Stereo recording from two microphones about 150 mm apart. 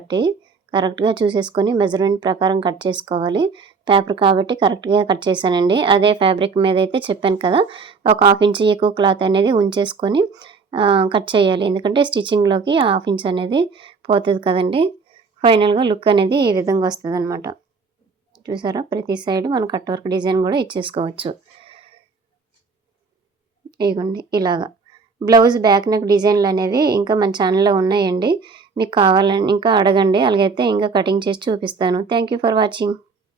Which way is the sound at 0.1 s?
30° right (ahead or behind).